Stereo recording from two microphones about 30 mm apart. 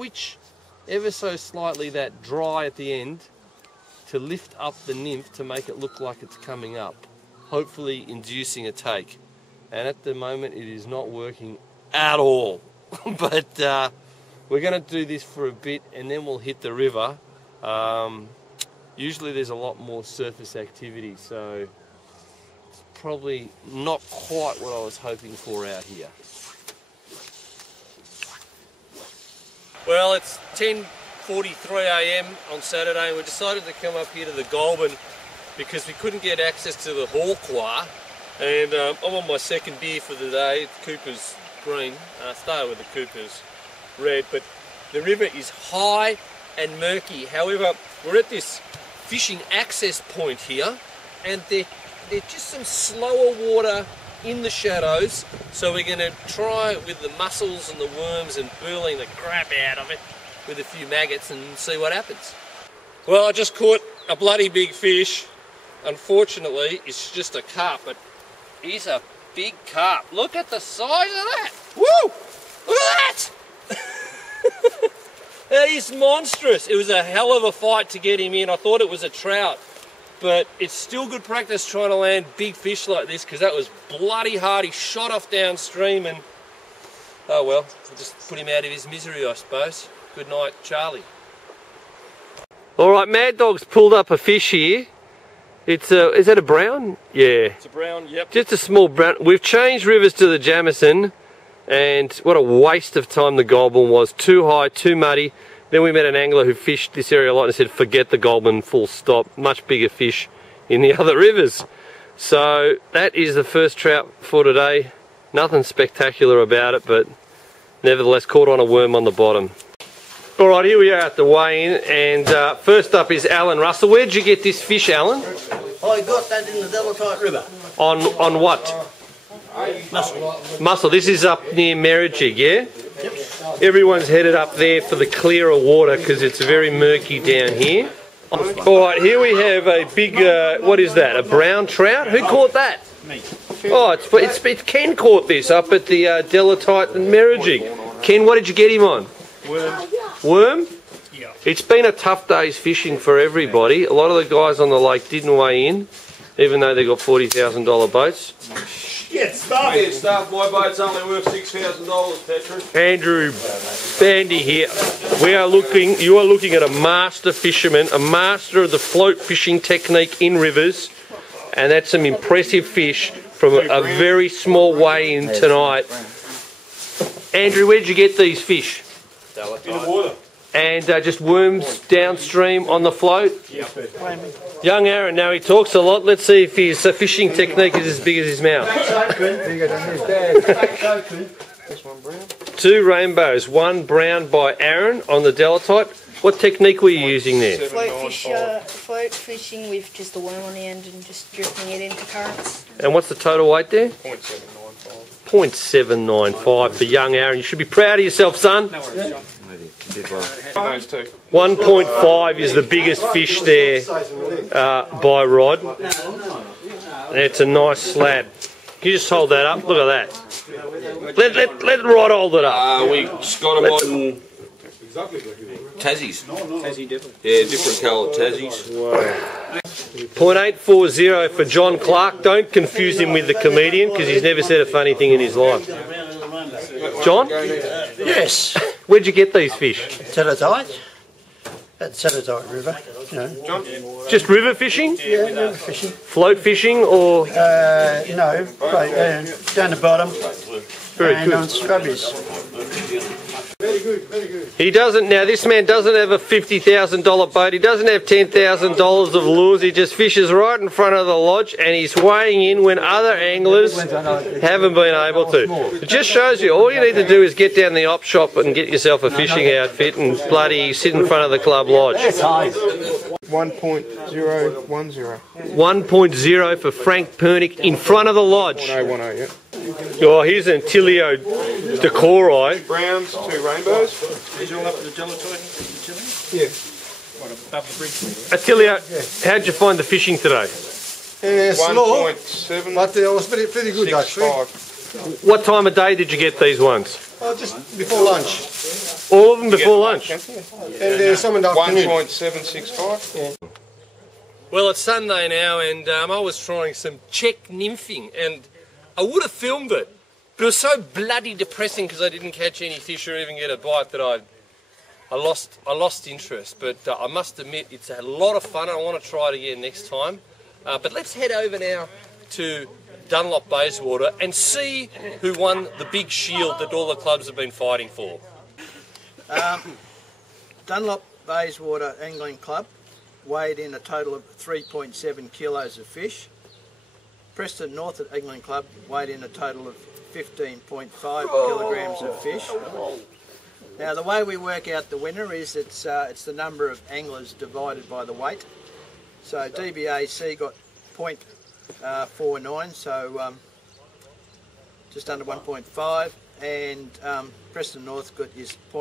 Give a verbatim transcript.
switch ever so slightly that dry at the end to lift up the nymph to make it look like it's coming up, hopefully inducing a take. And at the moment it is not working at all. But uh, we're going to do this for a bit and then we'll hit the river. Um, usually there's a lot more surface activity, so it's probably not quite what I was hoping for out here. Well, it's ten forty-three a m on Saturday and we decided to come up here to the Goulburn because we couldn't get access to the Hawkwa. And um, I'm on my second beer for the day. It's Cooper's Green. Uh, started with the Cooper's Red, but the river is high and murky. However, we're at this fishing access point here, and there, there's just some slower water in the shadows. So we're going to try with the mussels and the worms and burling the crap out of it with a few maggots and see what happens. Well, I just caught a bloody big fish. Unfortunately, it's just a carp, but he's a big carp. Look at the size of that. Woo! Look at that! That is monstrous. It was a hell of a fight to get him in. I thought it was a trout, but it's still good practice trying to land big fish like this because that was bloody hard. He shot off downstream and, oh well, we'll just put him out of his misery, I suppose. Good night, Charlie. All right, Mad Dog's pulled up a fish here. It's a, is that a brown? Yeah. It's a brown, yep. Just a small brown. We've changed rivers to the Jamison, and what a waste of time the Goulburn was. Too high, too muddy. Then we met an angler who fished this area a lot and said, forget the Goulburn, full stop. Much bigger fish in the other rivers. So that is the first trout for today. Nothing spectacular about it, but nevertheless caught on a worm on the bottom. All right, here we are at the weigh-in, and uh, first up is Alan Russell. Where did you get this fish, Alan? I got that in the Delatite River. On on what? Mussel. Mussel. This is up near Merrijig, yeah? Yep. Everyone's headed up there for the clearer water because it's very murky down here. All right, here we have a big, uh, what is that, a brown trout? Who caught that? Me. Oh, it's, it's, it's Ken caught this up at the uh, Delatite and Merrijig. Ken, what did you get him on? Worm. Worm? Yeah. It's been a tough day's fishing for everybody. A lot of the guys on the lake didn't weigh in, even though they got forty thousand dollar boats. Get stuff. Get stuff. My boat's only worth six thousand dollars, Petra. Andrew Bandy here. We are looking, you are looking at a master fisherman, a master of the float fishing technique in rivers, and that's some impressive fish from a, a very small weigh-in tonight. Andrew, where'd you get these fish? In the water. And uh, just worms downstream on the float? Yep. Young Aaron, now he talks a lot. Let's see if his uh, fishing technique is as big as his mouth. This one brown. Two rainbows. One brown by Aaron on the Delatype. What technique were you using there? Float, fish, uh, float fishing with just a worm on the end and just drifting it into currents. And what's the total weight there? point seven nine five. point seven nine five for young Aaron. You should be proud of yourself, son. No worries, John. one point five is the biggest fish there uh, by Rod. And it's a nice slab. Can you just hold that up? Look at that. Let, let, let Rod hold it up. Uh, we got them on Tassies. Tassie different. Yeah, different coloured Tassies. Wow. point eight four zero for John Clark. Don't confuse him with the comedian because he's never said a funny thing in his life. John? Yes. Where'd you get these fish? Delatype. At Delatype River. You know. John? Just river fishing? Yeah, river fishing. Float fishing or? Uh, no, right, uh, down the bottom. Very and good. On scrubbies. Very good, very good. He doesn't, now this man doesn't have a fifty thousand dollar boat, he doesn't have ten thousand dollars of lures, he just fishes right in front of the lodge and he's weighing in when other anglers haven't been able to. It just shows you, all you need to do is get down the op shop and get yourself a fishing outfit and bloody sit in front of the club lodge. one point zero one zero. one point zero for Frank Pernick in front of the lodge. one oh one oh, yeah. Oh, here's an Antilio Decori. Browns, two rainbows. These all up at the Delatype? Yeah. What, above the bridge? Attilio, yeah. How'd you find the fishing today? Uh, slow, one point seven, but it was pretty, pretty good actually. What time of day did you get these ones? Oh, just before lunch. All of them before lunch? Yeah. And uh, some in the afternoon. one point seven six five. Yeah. Well, it's Sunday now and um, I was trying some check nymphing and I would have filmed it, but it was so bloody depressing because I didn't catch any fish or even get a bite that I I lost I lost interest. But uh, I must admit it's a lot of fun. I want to try it again next time. Uh, but let's head over now to Dunlop Bayswater and see who won the big shield that all the clubs have been fighting for. Um, Dunlop Bayswater Angling Club weighed in a total of three point seven kilos of fish. Preston North Angling Club weighed in a total of fifteen point five kilograms of fish. Now the way we work out the winner is it's uh, it's the number of anglers divided by the weight. So D B A C got point four nine, so um, just under one point five, and um, Preston North got his point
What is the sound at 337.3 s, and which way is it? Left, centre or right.
Speech, centre.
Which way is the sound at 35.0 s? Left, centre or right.
Right.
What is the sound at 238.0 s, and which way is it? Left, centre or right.
Speech, centre.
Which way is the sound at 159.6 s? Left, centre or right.
Centre.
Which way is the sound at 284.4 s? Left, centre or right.
Centre.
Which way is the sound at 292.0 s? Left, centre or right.
Right.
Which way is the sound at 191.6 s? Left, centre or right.
Centre.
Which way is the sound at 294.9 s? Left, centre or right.
Centre.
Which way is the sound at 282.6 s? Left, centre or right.
Right.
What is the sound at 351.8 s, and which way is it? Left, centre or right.
Speech, centre.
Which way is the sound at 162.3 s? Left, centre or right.
Right.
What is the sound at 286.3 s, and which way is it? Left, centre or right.
Speech, right.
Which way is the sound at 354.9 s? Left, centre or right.
Centre.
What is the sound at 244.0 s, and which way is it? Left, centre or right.
A man's voice, centre.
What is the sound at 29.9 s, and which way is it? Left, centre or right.
Speech, centre.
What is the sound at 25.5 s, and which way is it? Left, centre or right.
Speech, left.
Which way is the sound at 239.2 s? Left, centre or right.
Centre.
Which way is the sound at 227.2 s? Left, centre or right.
Centre.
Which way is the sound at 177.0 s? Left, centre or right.
Centre.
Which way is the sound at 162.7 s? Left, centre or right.
Centre.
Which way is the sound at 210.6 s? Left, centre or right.
Centre.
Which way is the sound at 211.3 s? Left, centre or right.
Centre.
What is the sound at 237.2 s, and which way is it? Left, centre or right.
A man's voice, centre.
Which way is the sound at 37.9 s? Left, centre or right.
Right.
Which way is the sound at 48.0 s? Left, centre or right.
Centre.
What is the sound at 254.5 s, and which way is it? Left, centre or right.
A man's voice, centre.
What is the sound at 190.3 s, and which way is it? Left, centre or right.
Speech, centre.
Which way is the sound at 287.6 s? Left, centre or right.
Centre.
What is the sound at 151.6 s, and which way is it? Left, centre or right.
Speech, centre.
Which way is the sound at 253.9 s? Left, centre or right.
Centre.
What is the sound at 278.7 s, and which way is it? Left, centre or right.
Speech, centre.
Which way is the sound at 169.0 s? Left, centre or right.
Centre.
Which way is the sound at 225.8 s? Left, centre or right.
Centre.